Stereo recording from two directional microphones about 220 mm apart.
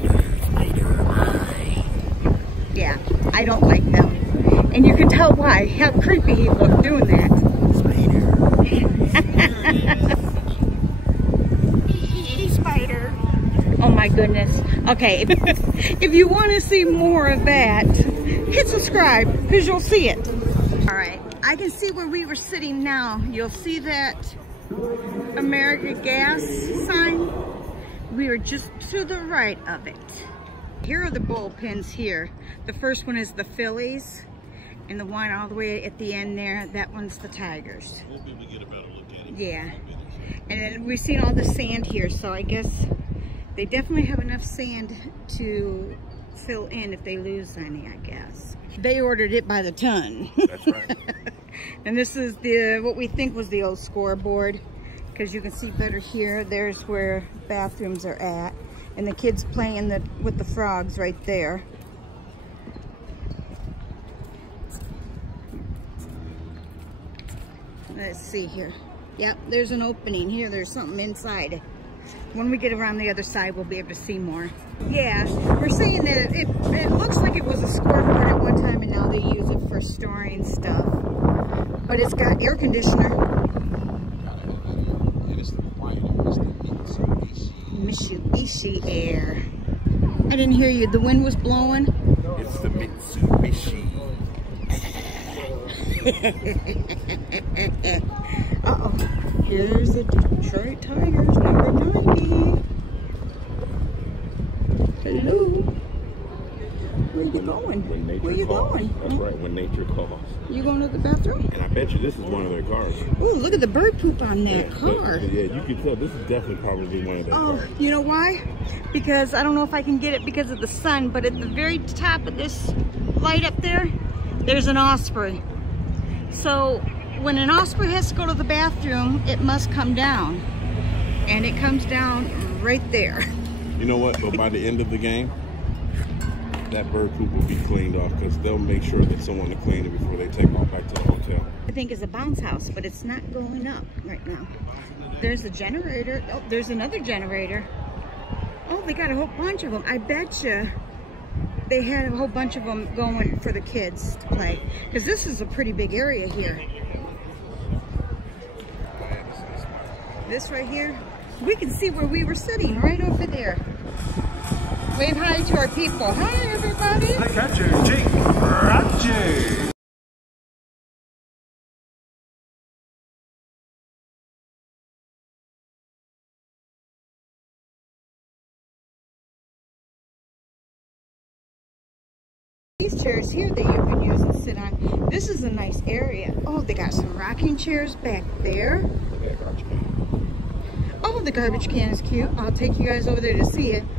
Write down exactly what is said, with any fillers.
Spider eye. Yeah, I don't like them. And you can tell why. How creepy he looked doing that. Spider. Spider. Oh my goodness. Okay, if, if you want to see more of that, hit subscribe because you'll see it. All right, I can see where we were sitting now. You'll see that American Gas sign. We are just to the right of it. Here are the bullpens here. The first one is the Phillies, and the one all the way at the end there, that one's the Tigers. We'll be able to get a better look at it. Yeah. And then we've seen all the sand here, so I guess they definitely have enough sand to fill in if they lose any, I guess. They ordered it by the ton. That's right. And this is the what we think was the old scoreboard, because you can see better here. There's where bathrooms are at, and the kids playing the with the frogs right there. Let's see here. Yep, there's an opening here. There's something inside. When we get around the other side, we'll be able to see more. Yeah, we're saying that it, it looks like it was a scoreboard at one time, and now they use it for storing stuff. But it's got air conditioner. It is the Mitsubishi Air. I didn't hear you. The wind was blowing? It's the Mitsubishi. Uh-oh. Here's the Detroit Tigers, number ninety. Hello. Where you going? Where you calls. going? That's huh? right, when nature calls. You going to the bathroom? And I bet you this is one of their cars. Ooh, look at the bird poop on that yeah, car. But, yeah, you can tell this is definitely probably one of their oh, cars. Oh, you know why? Because I don't know if I can get it because of the sun, but at the very top of this light up there, there's an osprey. So when an osprey has to go to the bathroom, it must come down. And it comes down right there. You know what? But by the end of the game, that bird poop will be cleaned off, because they'll make sure that someone to clean it before they take off back to the hotel. I think it's a bounce house, but it's not going up right now. There's a generator. Oh, there's another generator. Oh, they got a whole bunch of them. I bet you they had a whole bunch of them going for the kids to play, because this is a pretty big area here. This right here, we can see where we were sitting right over there. Wave hi to our people. Hi, everybody. I got you, Jake Roger. These chairs here that you can use and sit on. This is a nice area. Oh, they got some rocking chairs back there. Oh, the garbage can is cute. I'll take you guys over there to see it.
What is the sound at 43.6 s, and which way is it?
Speech, 10° right (ahead or behind).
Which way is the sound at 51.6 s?
5° right (ahead or behind).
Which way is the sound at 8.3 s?
15° left (ahead or behind).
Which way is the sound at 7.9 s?
5° right (ahead or behind).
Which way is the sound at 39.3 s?
10° right (ahead or behind).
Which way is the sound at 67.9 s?
15° right (ahead or behind).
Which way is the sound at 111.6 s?
35° left (ahead or behind).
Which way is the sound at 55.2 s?
10° right (ahead or behind).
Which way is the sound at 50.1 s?
35° left (ahead or behind).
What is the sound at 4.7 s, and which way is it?
Speech, 5° right (ahead or behind).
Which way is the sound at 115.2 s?
40° left (ahead or behind).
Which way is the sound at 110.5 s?
25° right (ahead or behind).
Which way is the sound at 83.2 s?
10° left (ahead or behind).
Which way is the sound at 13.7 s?
5° right (ahead or behind).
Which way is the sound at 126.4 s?
5° right (ahead or behind).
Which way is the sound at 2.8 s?
10° right (ahead or behind).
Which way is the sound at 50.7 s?
20° right (ahead or behind).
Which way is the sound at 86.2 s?
25° left (ahead or behind).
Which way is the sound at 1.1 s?
5° right (ahead or behind).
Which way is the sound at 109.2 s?
30° left (ahead or behind).